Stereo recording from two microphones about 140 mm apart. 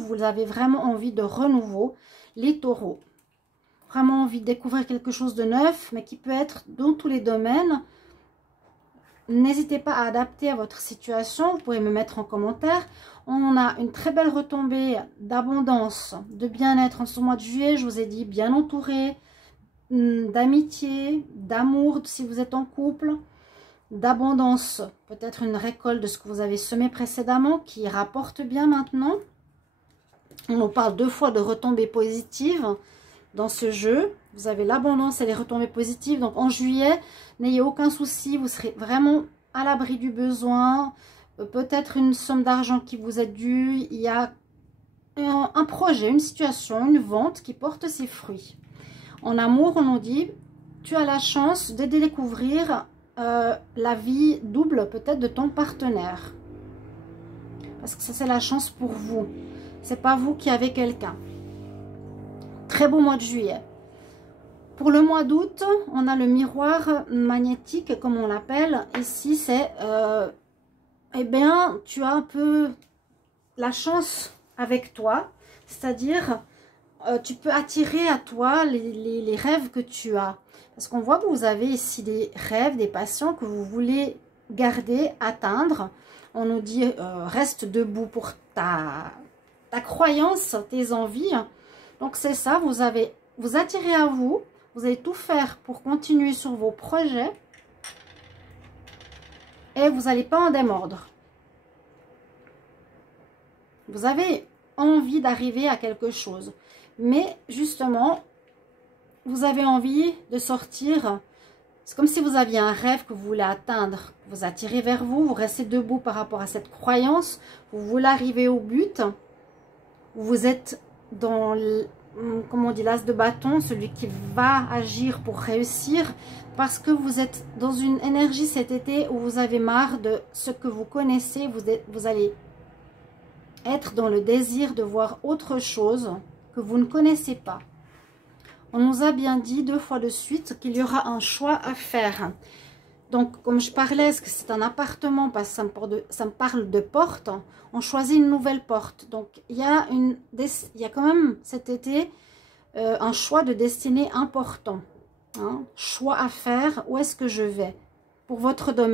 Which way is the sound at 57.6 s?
30° right (ahead or behind).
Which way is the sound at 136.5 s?
30° right (ahead or behind).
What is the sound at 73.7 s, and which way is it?
Speech, 25° left (ahead or behind).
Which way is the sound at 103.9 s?
30° right (ahead or behind).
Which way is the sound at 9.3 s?
30° right (ahead or behind).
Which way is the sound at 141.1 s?
15° left (ahead or behind).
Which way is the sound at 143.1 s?
40° right (ahead or behind).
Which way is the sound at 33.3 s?
45° right (ahead or behind).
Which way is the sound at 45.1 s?
30° right (ahead or behind).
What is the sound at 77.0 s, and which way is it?
A woman's voice, 30° right (ahead or behind).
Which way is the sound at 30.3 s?
35° right (ahead or behind).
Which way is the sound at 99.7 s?
20° right (ahead or behind).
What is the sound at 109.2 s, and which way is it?
A woman's voice, 40° right (ahead or behind).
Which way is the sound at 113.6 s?
35° right (ahead or behind).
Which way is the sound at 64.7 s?
25° right (ahead or behind).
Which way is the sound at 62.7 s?
30° right (ahead or behind).